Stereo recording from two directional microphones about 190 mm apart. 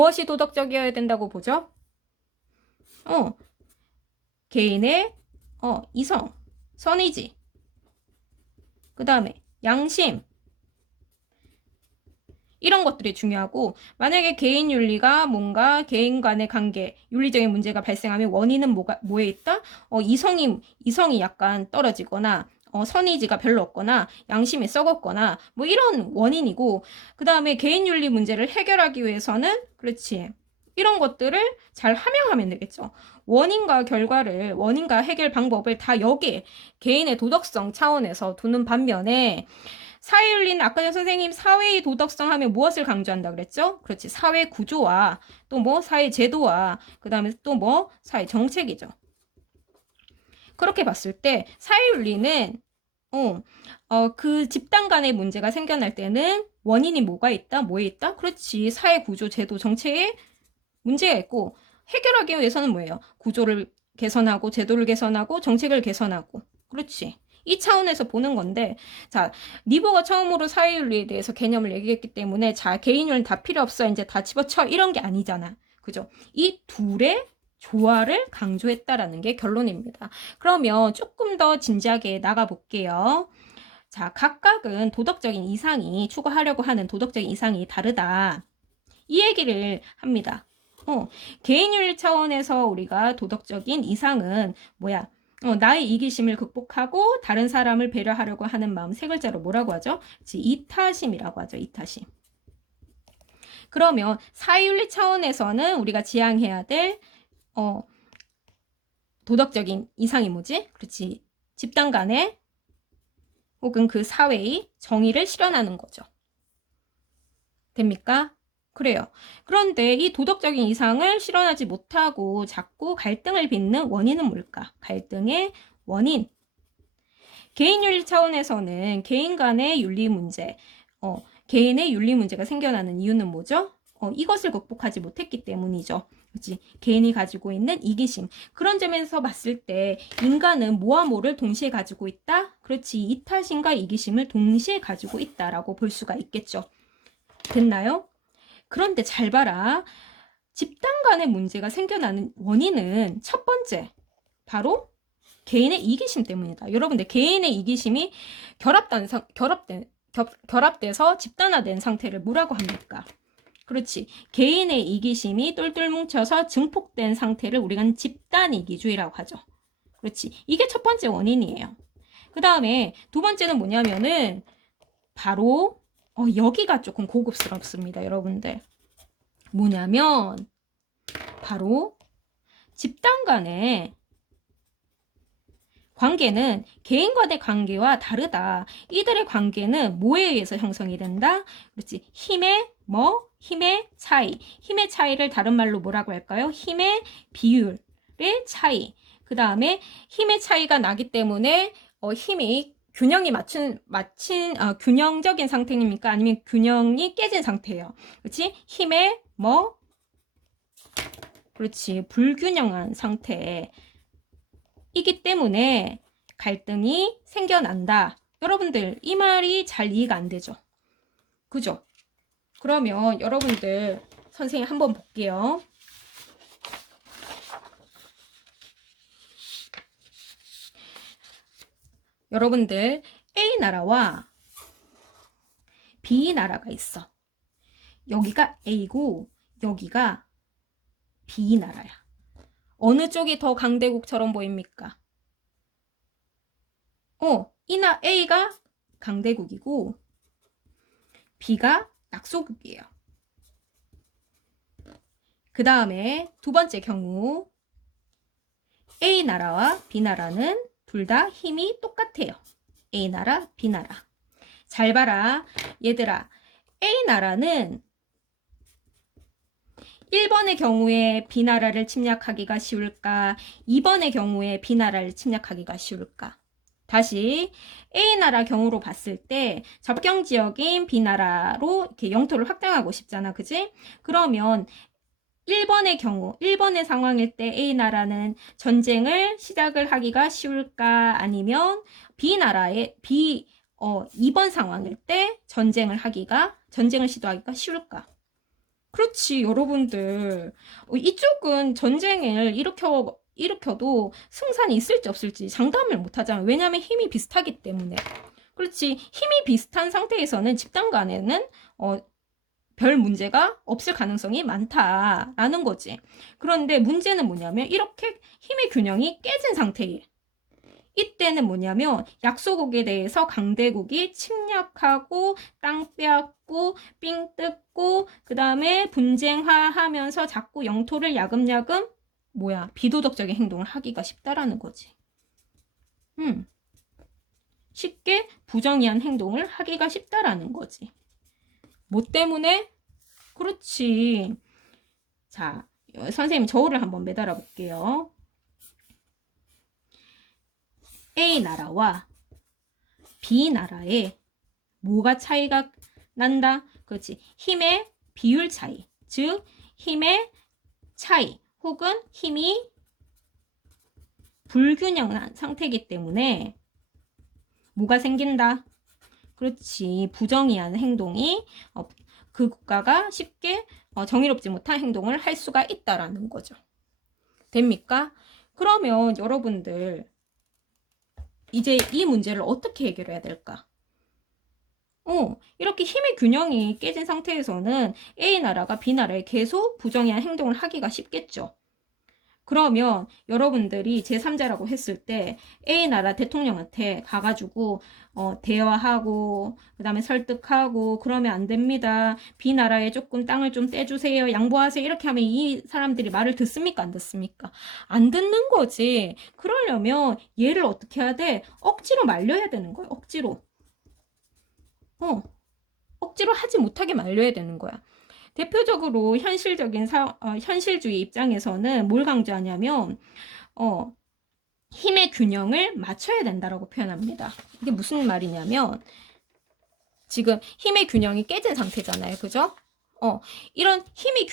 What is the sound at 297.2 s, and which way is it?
Speech, 35° right (ahead or behind).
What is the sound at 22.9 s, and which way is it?
Speech, 40° right (ahead or behind).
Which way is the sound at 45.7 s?
35° right (ahead or behind).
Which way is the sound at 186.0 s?
30° right (ahead or behind).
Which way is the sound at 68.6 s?
35° right (ahead or behind).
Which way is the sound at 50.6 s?
40° right (ahead or behind).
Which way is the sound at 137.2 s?
35° right (ahead or behind).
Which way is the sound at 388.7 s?
35° right (ahead or behind).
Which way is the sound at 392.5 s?
35° right (ahead or behind).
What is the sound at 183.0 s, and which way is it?
Speech, 30° right (ahead or behind).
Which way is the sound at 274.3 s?
35° right (ahead or behind).